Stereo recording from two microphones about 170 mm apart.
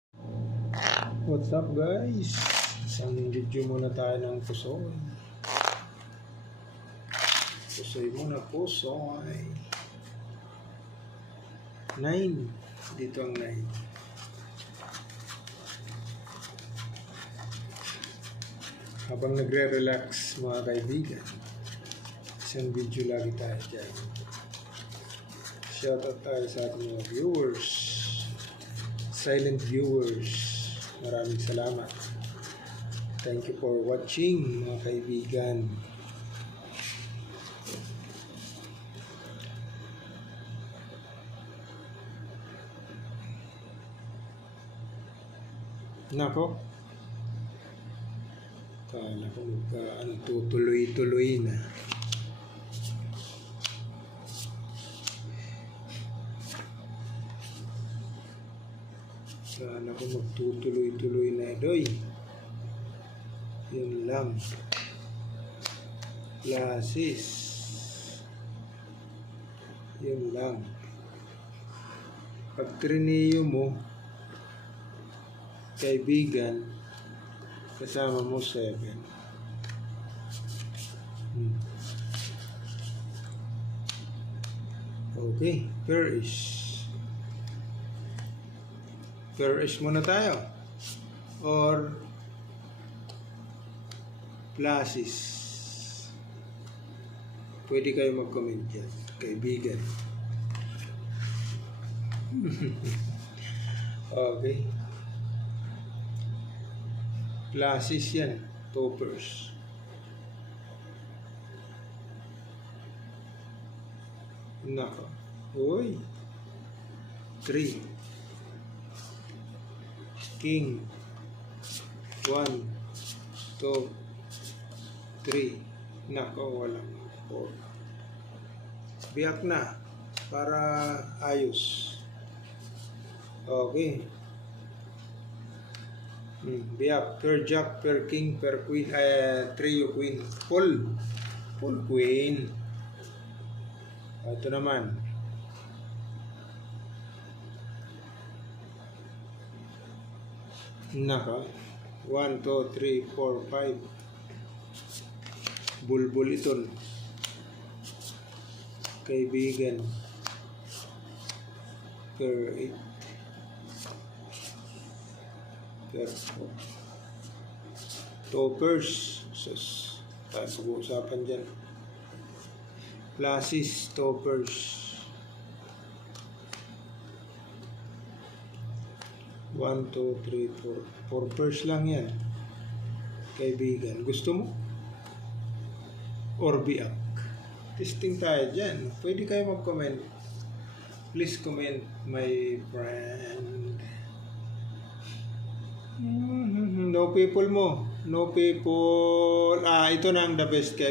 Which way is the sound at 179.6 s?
45° left (ahead or behind).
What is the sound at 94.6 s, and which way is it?
Speech, 55° left (ahead or behind).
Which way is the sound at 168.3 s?
45° left (ahead or behind).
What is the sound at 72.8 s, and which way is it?
Speech, 55° left (ahead or behind).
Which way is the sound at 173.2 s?
50° left (ahead or behind).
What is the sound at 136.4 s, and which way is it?
Speech, 50° left (ahead or behind).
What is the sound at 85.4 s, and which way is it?
Speech, 50° left (ahead or behind).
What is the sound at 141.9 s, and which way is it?
Speech, 50° left (ahead or behind).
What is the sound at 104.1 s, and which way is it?
Speech, 45° left (ahead or behind).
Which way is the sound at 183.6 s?
45° left (ahead or behind).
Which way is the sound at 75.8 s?
50° left (ahead or behind).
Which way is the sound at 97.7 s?
60° left (ahead or behind).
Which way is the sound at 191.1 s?
60° left (ahead or behind).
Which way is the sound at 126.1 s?
50° left (ahead or behind).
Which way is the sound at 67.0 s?
50° left (ahead or behind).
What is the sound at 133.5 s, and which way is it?
Speech, 40° left (ahead or behind).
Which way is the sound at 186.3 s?
45° left (ahead or behind).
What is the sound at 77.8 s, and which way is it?
Speech, 45° left (ahead or behind).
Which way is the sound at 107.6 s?
55° left (ahead or behind).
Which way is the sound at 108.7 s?
40° left (ahead or behind).